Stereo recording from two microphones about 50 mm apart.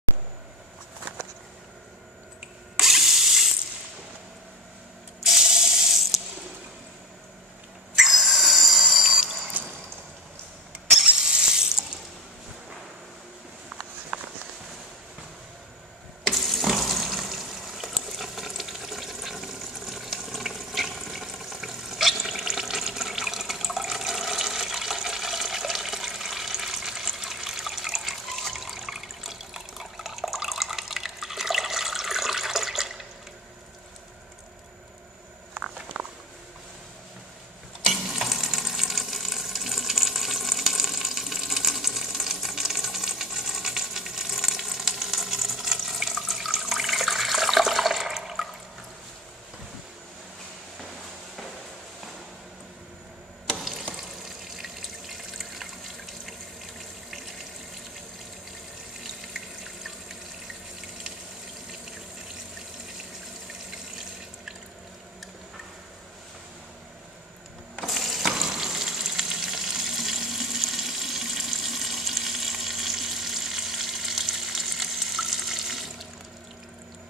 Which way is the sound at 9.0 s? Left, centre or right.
Centre.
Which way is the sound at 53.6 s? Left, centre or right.
Centre.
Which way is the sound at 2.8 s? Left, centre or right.
Centre.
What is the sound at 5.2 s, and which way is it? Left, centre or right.
Spray, centre.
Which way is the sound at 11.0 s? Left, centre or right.
Centre.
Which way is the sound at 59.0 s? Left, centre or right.
Centre.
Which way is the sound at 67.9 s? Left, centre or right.
Centre.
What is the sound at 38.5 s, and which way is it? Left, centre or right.
Water, centre.